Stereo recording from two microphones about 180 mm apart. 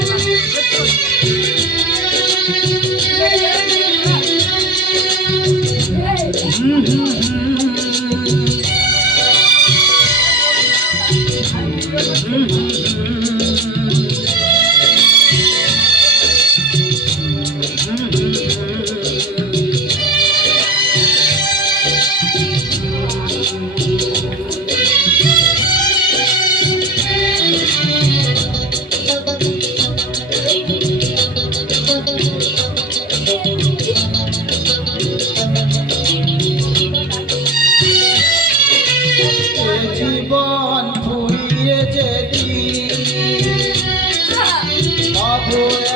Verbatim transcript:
জীবন ফুরিয়ে যেতি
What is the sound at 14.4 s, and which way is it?
Music, 25° left (ahead or behind).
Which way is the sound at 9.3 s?
20° left (ahead or behind).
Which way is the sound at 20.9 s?
20° left (ahead or behind).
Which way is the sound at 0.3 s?
20° left (ahead or behind).